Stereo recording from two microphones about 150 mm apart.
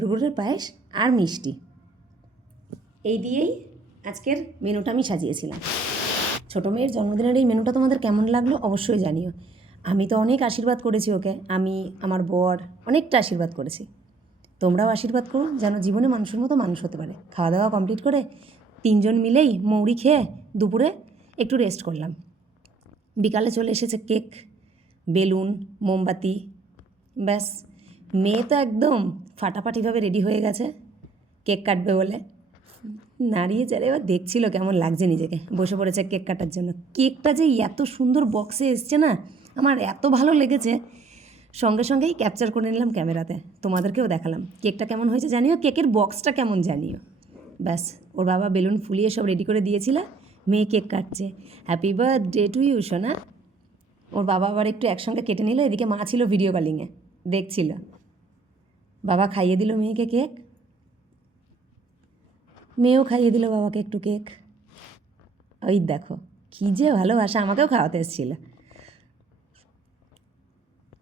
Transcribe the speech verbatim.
গুড়ের পায়েস আর মিষ্টি এই দিয়েই আজকের মেনুটা আমি সাজিয়েছিলাম। ছোটো মেয়ের জন্মদিনের এই মেনুটা তোমাদের কেমন লাগলো অবশ্যই জানিও। আমি তো অনেক আশীর্বাদ করেছি ওকে, আমি আমার বর অনেকটা আশীর্বাদ করেছি। তোমরাও আশীর্বাদ করো যেন জীবনে মানুষের মতো মানুষ হতে পারে। খাওয়া দাওয়া কমপ্লিট করে তিনজন মিলেই মৌরি খেয়ে দুপুরে একটু রেস্ট করলাম। বিকালে চলে এসেছে কেক, বেলুন, মোমবাতি, ব্যাস মেয়ে তো একদম ফাটাফাটিভাবে রেডি হয়ে গেছে কেক কাটবে বলে। নাড়িয়ে চাড়ে এবার দেখছিল কেমন লাগছে নিজেকে, বসে পড়েছে কেক কাটার জন্য। কেকটা যে এত সুন্দর বক্সে এসছে না, আমার এত ভালো লেগেছে, সঙ্গে সঙ্গেই ক্যাপচার করে নিলাম ক্যামেরাতে, তোমাদেরকেও দেখালাম। কেকটা কেমন হয়েছে জানিও, কেকের বক্সটা কেমন জানিও। ব্যাস ওর বাবা বেলুন ফুলিয়ে সব রেডি করে দিয়েছিল, মেয়ে কেক কাটছে। হ্যাপি বার্থডে টু ইউ সোনা। ওর বাবা আবার একটু একসঙ্গে কেটে নিল, এদিকে মা ছিল ভিডিও কলিংয়ে দেখছিল। বাবা খাইয়ে দিল মেয়েকে কেক, মেয়েও খাইয়ে দিল বাবাকে একটু কেক। ওই দেখো কী যে ভালোবাসা, আমাকেও খাওয়াতে এসেছিল।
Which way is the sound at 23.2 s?
45° right (ahead or behind).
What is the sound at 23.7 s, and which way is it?
A woman's voice, 45° right (ahead or behind).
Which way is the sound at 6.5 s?
40° right (ahead or behind).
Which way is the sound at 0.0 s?
25° right (ahead or behind).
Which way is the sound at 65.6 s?
40° right (ahead or behind).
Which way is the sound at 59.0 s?
40° right (ahead or behind).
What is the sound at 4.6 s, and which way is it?
Speech, 40° right (ahead or behind).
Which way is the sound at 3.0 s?
50° right (ahead or behind).